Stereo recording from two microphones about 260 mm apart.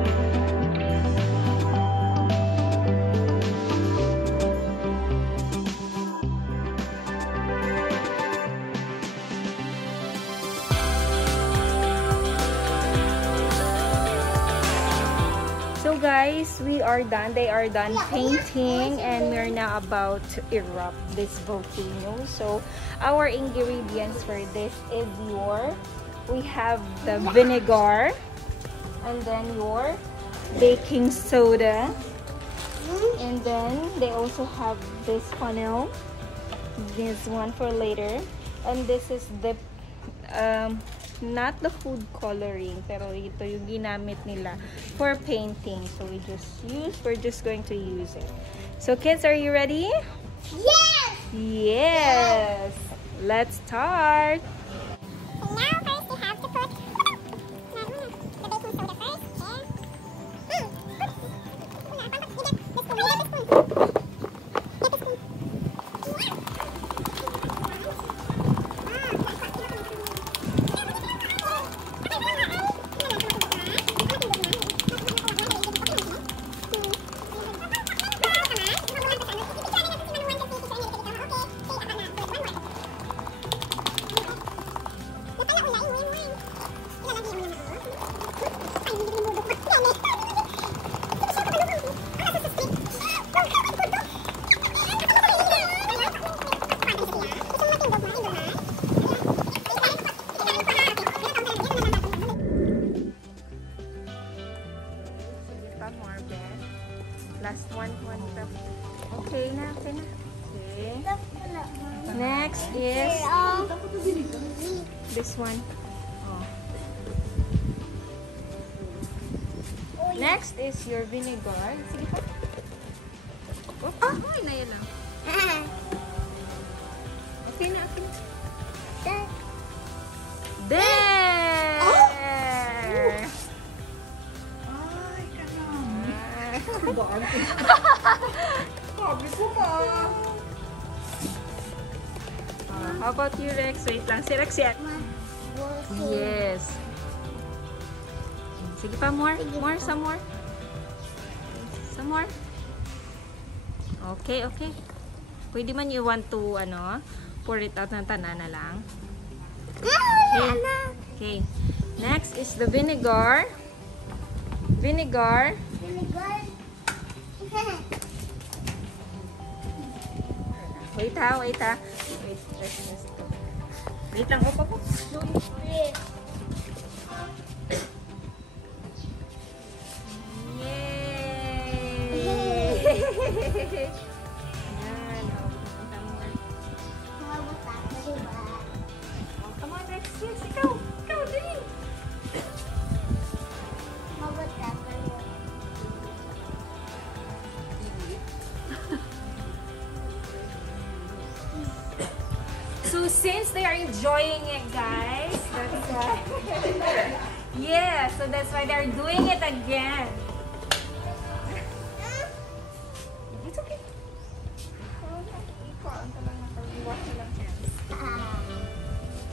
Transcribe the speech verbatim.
So guys, we are done. They are done painting and we're now about to erupt this volcano. So our ingredients for this is your, we have the vinegar and then your baking soda, and then they also have this funnel, this one for later, and this is the um, not the food coloring, pero ito yung ginamit nila for painting. So we just use, we're just going to use it. So kids, are you ready? Yes! Yes! Let's start! And now first we have to put the baking soda first. Last one, one cup. Okay na, okay na. Okay. Next is this one. Oh. Next is your vinegar. Sige pa. Oh, oh na yan lang. Okay na, okay na. There! Ay, kanam. Baan ko. Sabi ko ma. Uh, how about you, Rex? Wait lang. Si Rex yan. Yes. Sige pa, more. More, some more. Some more. Okay, okay. Pwede man you want to, ano, pour it out ng tanan na lang. Okay. Okay. Next is the vinegar. Vinegar. Vinegar. Wait ha, wait ha. Wait, let's just go. Wait lang, opa po. Yay! Ayan, oh. Oh, come on, Rex. Yes, ikaw. Ikaw, din. So since they are enjoying it, guys, that's why. Yeah, so that's why they're doing it again. It's okay.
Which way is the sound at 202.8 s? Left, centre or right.
Centre.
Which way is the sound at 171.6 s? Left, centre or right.
Centre.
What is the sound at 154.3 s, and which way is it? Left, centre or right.
Speech, centre.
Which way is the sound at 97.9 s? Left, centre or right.
Centre.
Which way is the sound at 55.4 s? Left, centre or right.
Centre.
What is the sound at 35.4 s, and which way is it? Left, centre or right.
A woman's voice, centre.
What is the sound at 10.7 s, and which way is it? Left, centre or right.
Music, centre.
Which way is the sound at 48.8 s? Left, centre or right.
Centre.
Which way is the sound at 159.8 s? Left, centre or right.
Centre.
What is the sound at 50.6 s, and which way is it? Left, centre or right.
A child's voice, centre.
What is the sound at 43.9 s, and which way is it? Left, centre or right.
A woman's voice, centre.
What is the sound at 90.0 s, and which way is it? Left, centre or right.
Sewing machine, centre.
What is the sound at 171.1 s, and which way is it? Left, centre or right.
A woman's voice, centre.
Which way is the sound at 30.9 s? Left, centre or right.
Centre.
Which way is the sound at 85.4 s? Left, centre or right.
Centre.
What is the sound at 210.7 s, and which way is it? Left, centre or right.
Music, centre.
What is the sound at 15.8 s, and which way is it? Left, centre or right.
A woman's voice, centre.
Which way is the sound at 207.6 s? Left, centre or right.
Centre.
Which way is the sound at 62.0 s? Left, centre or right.
Centre.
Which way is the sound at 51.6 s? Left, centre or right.
Centre.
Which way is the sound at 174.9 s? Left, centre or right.
Centre.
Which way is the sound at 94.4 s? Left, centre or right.
Centre.